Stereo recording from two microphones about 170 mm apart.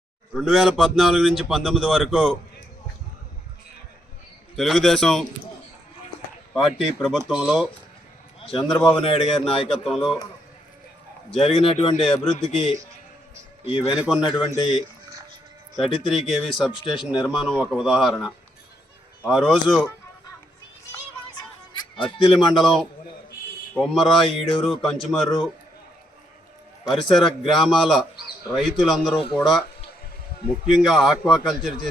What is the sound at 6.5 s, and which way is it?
A man's voice, centre (ahead or behind).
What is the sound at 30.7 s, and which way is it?
Speech, centre (ahead or behind).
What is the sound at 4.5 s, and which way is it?
A man's voice, centre (ahead or behind).